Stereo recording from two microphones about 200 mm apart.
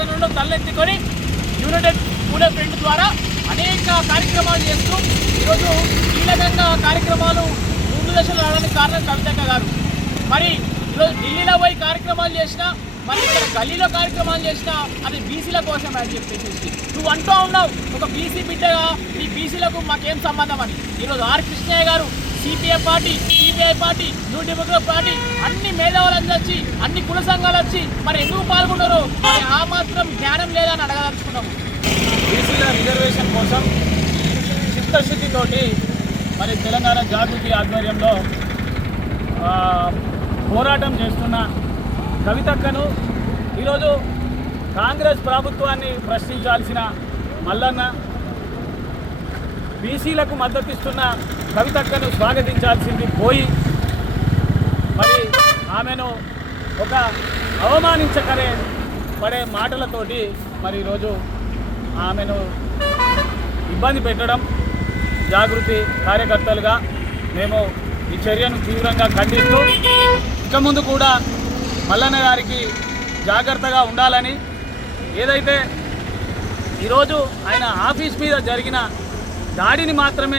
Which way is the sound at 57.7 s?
10° right (ahead or behind).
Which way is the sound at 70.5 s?
20° right (ahead or behind).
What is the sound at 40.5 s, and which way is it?
Speech, centre (ahead or behind).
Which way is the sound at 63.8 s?
5° right (ahead or behind).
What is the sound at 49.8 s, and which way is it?
Speech, 10° right (ahead or behind).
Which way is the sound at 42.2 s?
5° right (ahead or behind).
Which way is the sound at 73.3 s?
Centre (ahead or behind).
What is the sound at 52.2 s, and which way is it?
Speech, 10° right (ahead or behind).